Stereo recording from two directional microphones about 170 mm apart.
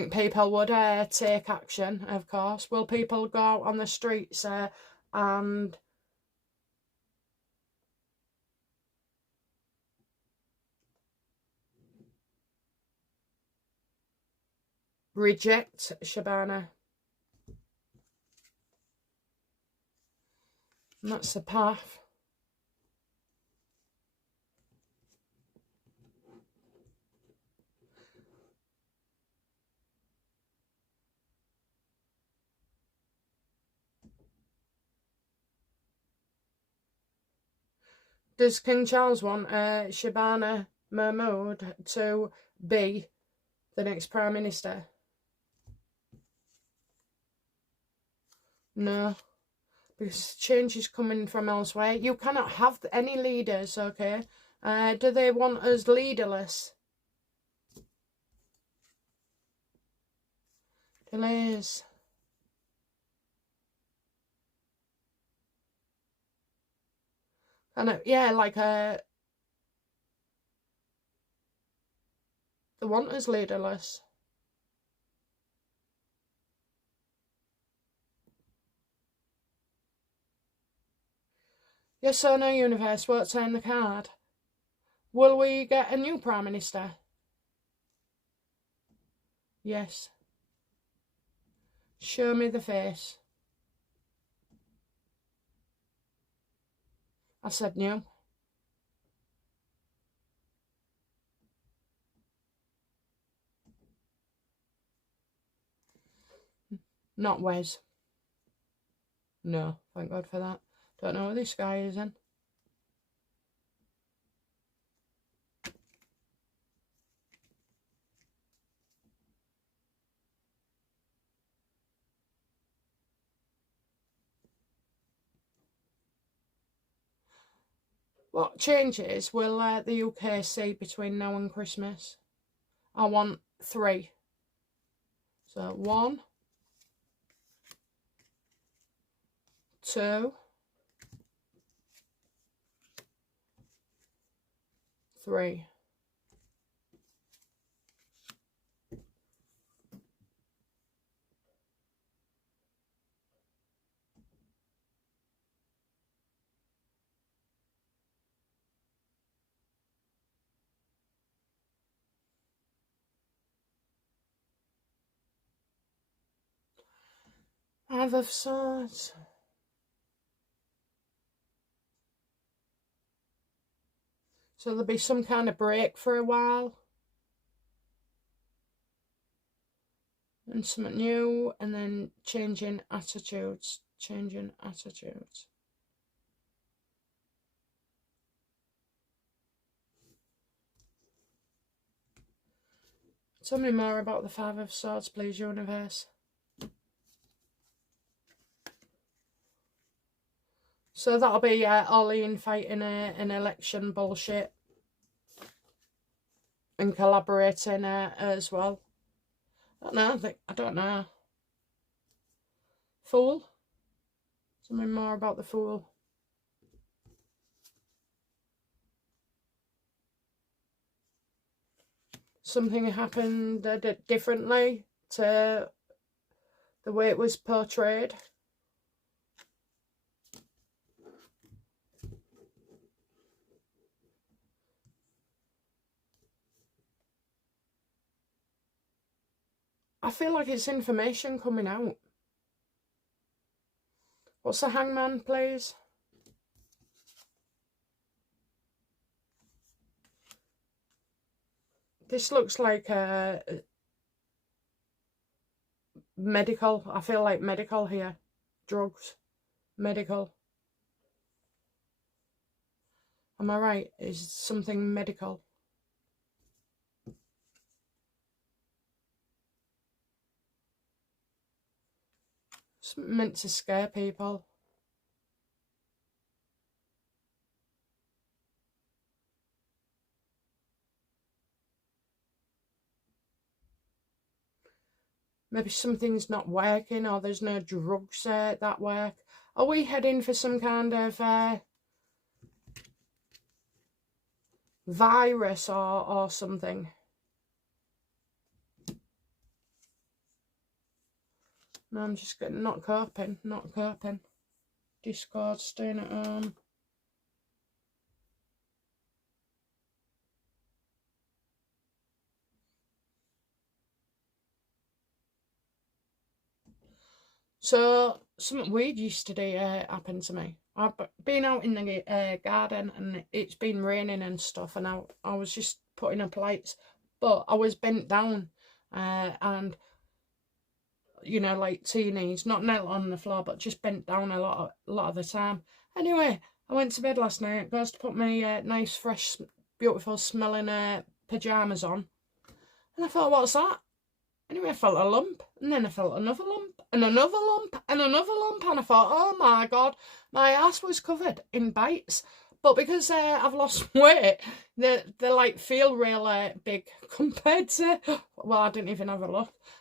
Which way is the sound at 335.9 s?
30° right (ahead or behind).